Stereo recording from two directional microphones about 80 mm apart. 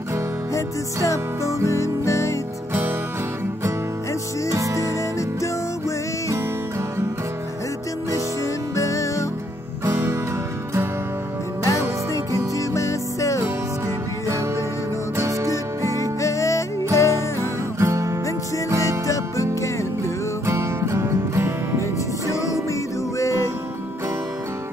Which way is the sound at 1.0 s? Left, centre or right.
Left.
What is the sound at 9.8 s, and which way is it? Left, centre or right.
Music, right.